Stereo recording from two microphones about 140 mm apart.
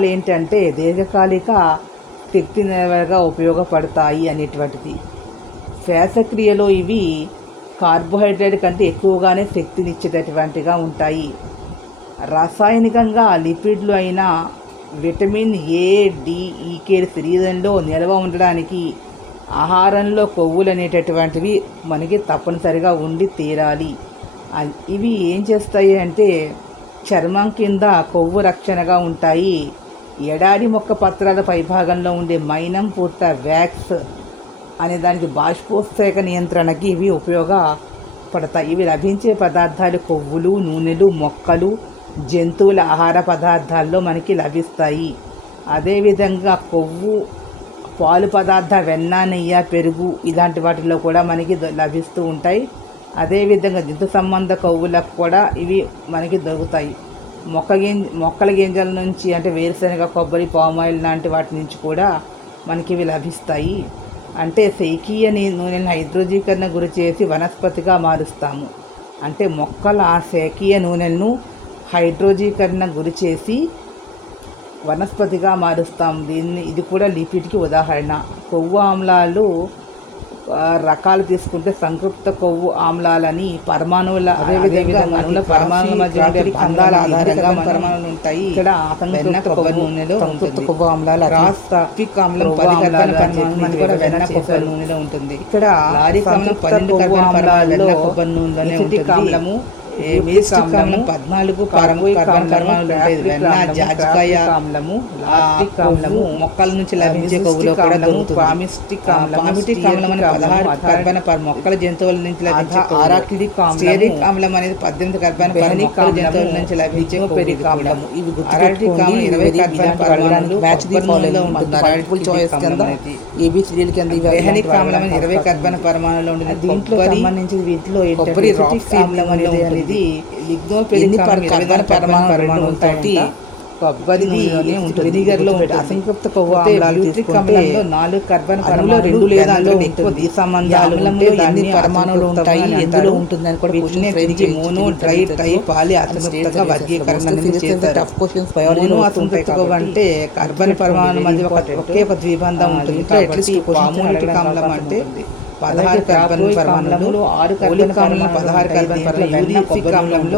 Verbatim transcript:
ఏంటంటే దీర్ఘకాలిక శక్తి నిల్వగా ఉపయోగపడతాయి అనేటువంటిది. శ్వాసక్రియలో ఇవి కార్బోహైడ్రేట్ కంటే ఎక్కువగానే శక్తినిచ్చేటటువంటిగా ఉంటాయి. రాసాయనికంగా లిపిడ్లు అయిన విటమిన్ ఏ, డి, ఈకే శరీరంలో నిల్వ ఉండడానికి ఆహారంలో కొవ్వులు అనేటటువంటివి మనకి తప్పనిసరిగా ఉండి తీరాలి. ఇవి ఏం చేస్తాయి అంటే చర్మం కింద కొవ్వు రక్షణగా ఉంటాయి. ఎడారి మొక్క పత్రాల పైభాగంలో ఉండే మైనం పూత వ్యాక్స్ అనే దానికి బాష్పోత్సేక నియంత్రణకి ఇవి ఉపయోగపడతాయి. ఇవి లభించే పదార్థాలు కొవ్వులు, నూనెలు, మొక్కలు, జంతువుల ఆహార పదార్థాల్లో మనకి లభిస్తాయి. అదేవిధంగా కొవ్వు, పాలు పదార్థ, వెన్న, నెయ్యి, పెరుగు ఇలాంటి వాటిల్లో కూడా మనకి లభిస్తూ ఉంటాయి. అదేవిధంగా జంతు సంబంధ కొవ్వులకు కూడా ఇవి మనకి దొరుకుతాయి. మొక్క గింజ మొక్కల గింజల నుంచి అంటే వేరుశనగ, కొబ్బరి, పామాయిల్ లాంటి వాటి నుంచి కూడా మనకి ఇవి లభిస్తాయి. అంటే శైకీయ నూనెలను హైడ్రోజీకరణ గురి చేసి వనస్పతిగా మారుస్తాము. అంటే మొక్కల ఆ శైకీయ నూనెలను హైడ్రోజీకరణ గురి చేసి వనస్పతిగా మారుస్తాం. దీన్ని ఇది కూడా లిపిడ్కి ఉదాహరణ. కొవ్వు ఆమ్లాలు రకాలు తీసుకుంటే సంతృప్త కొవ్వు ఆమ్లాలని పరమాణువుల అదేవిధంగా పరమాణువుల మధ్య ఉండే బంధాల ఆధారంగా పరమాణువులు ఉంటాయి. ఇక్కడ అసంతృప్త కొవ్వు నూనెలో సంతృప్త కొవ్వు ఆమ్లాలు రాస్పిక్ ఆమ్లం కూడా వెన్న కొబ్బరి నూనెలో ఉంటుంది. ఇక్కడ కొవ్వు ఆమ్లాలలో కొబ్బరి నూనెలోనే ఉంటుంది. ఆమ్లము పద్నాలుగు జాజికాయ ఆమ్లము, లాక్టిక్ ఆమ్లము మొక్కల నుంచి లభించే కొవ్వులో కూడా పామిస్టిక్ ఆమ్లం అనే పదహారు కార్బన్ మొక్కల జంతువుల నుంచి లభించే అరాక్లిక్ స్టెరిక్ ఆమ్లం అనేది పద్దెనిమిది కార్బన్ మొక్కల జంతువుల నుంచి లభించే పెరిక్ ఆమ్లము. ఇవి అరాక్లిక్ ఆమ్లం ఇరవై కార్బన్ పరమాణువులు ఉంటుంది. మల్టిపుల్ చాయిస్ కింద ఏబిసిడీల కింద బెహనిక్ ఆమ్లం ఇరవై కార్బన్ పరమాణువులు ఉంటుంది. దీంట్లో సంబంధించి వీటిలో కొబ్బరి రాక్స్ ఆమ్లం అనేది పరమాణు ఉంటాయి. కొబ్బరిది వెనిగర్లో అసంతృప్త కొవ్వు ఆమ్లాలు నాలుగు కార్బన్ పరమాణువులు రెండు లేదా ఎక్కువ ద్విసంబంధాలు ఎన్ని పరమాణువులు ఉంటాయి, ఎందులో ఉంటుందని కూడా మోనో, డ్రై, ట్రై, పాలి అసంతృప్తగా వర్గీకరణ మోనో అసంతృప్త కొవ్వు అంటే కార్బన్ పరమాణువుల మధ్య ఒకే ఒక ద్విబంధం ఉంటుంది. పామోలిక్ ఆమ్లం అంటే పదహారు కార్బన్ పరమాణువులు, ఆరు కార్బన్ పరమాణులు, పదహారు కార్బన్ పరమాణులు. యూరిక్ ఆమ్లంలో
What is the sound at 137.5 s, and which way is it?
A man's voice, 55° left (ahead or behind).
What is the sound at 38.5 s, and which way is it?
Speech, 55° left (ahead or behind).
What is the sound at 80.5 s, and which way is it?
Speech, 50° left (ahead or behind).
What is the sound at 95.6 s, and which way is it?
Speech, 80° left.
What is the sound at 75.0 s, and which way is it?
Speech, 50° left (ahead or behind).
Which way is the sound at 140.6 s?
75° left (ahead or behind).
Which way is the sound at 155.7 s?
70° left (ahead or behind).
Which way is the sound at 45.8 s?
60° left (ahead or behind).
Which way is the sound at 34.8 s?
45° left (ahead or behind).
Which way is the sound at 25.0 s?
60° left (ahead or behind).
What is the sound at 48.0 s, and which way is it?
Speech, 50° left (ahead or behind).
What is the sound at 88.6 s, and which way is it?
Speech, 55° left (ahead or behind).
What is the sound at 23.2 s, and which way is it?
Speech, 60° left (ahead or behind).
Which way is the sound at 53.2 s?
60° left (ahead or behind).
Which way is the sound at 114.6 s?
80° left.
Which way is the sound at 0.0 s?
60° left (ahead or behind).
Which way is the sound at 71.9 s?
60° left (ahead or behind).